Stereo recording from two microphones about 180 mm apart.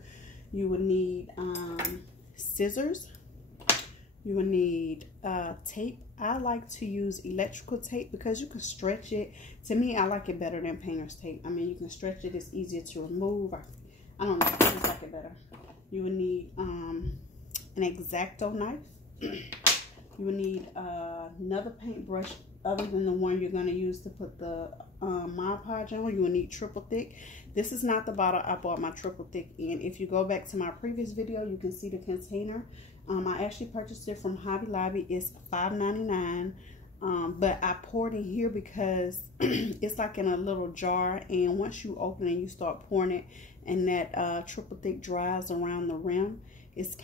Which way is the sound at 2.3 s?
45° left (ahead or behind).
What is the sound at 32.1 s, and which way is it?
Speech, 40° left (ahead or behind).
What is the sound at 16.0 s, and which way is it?
Speech, 40° left (ahead or behind).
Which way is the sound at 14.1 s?
40° left (ahead or behind).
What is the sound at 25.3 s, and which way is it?
Speech, 45° left (ahead or behind).